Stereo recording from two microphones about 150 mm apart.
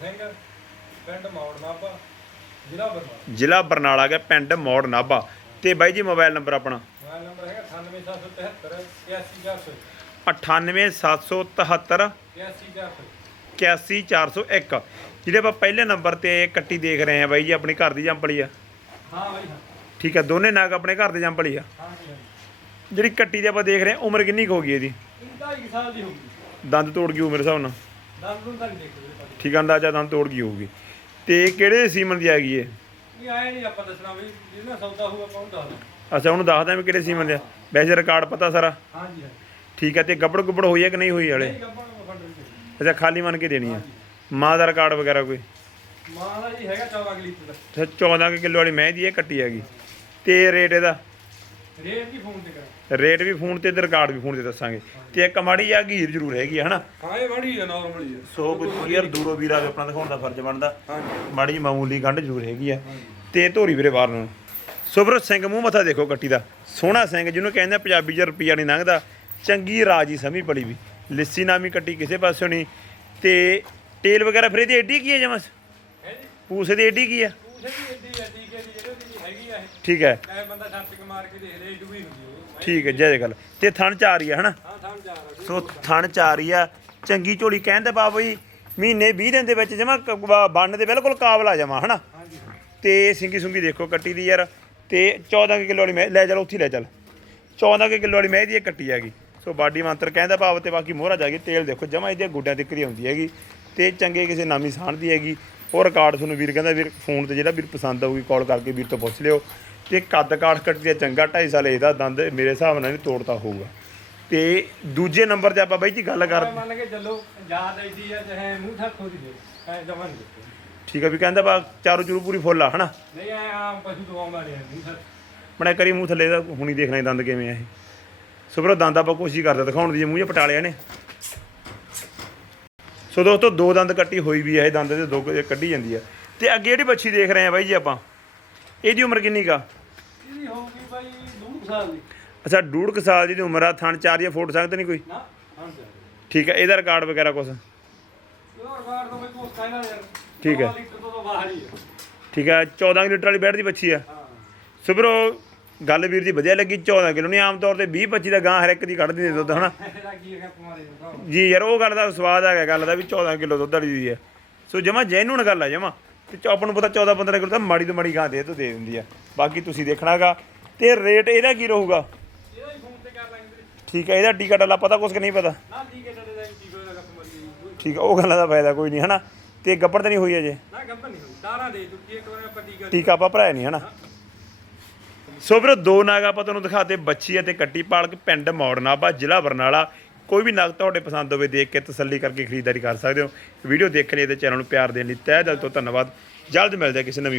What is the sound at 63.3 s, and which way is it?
Speech, 10° right (ahead or behind).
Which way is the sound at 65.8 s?
5° right (ahead or behind).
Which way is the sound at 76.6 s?
10° right (ahead or behind).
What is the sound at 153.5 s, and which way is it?
A man's voice, 10° right (ahead or behind).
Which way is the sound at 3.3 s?
Centre (ahead or behind).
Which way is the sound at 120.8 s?
15° right (ahead or behind).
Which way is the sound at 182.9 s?
20° right (ahead or behind).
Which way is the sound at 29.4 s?
10° right (ahead or behind).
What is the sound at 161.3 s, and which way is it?
A man's voice, 10° right (ahead or behind).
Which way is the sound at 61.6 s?
20° right (ahead or behind).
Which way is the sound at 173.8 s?
15° right (ahead or behind).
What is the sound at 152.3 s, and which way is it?
A man's voice, 10° right (ahead or behind).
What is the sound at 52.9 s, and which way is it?
Speech, 10° right (ahead or behind).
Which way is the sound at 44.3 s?
10° right (ahead or behind).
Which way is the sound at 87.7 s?
20° right (ahead or behind).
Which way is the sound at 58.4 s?
10° left (ahead or behind).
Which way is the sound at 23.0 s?
10° right (ahead or behind).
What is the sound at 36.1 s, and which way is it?
A man's voice, 10° right (ahead or behind).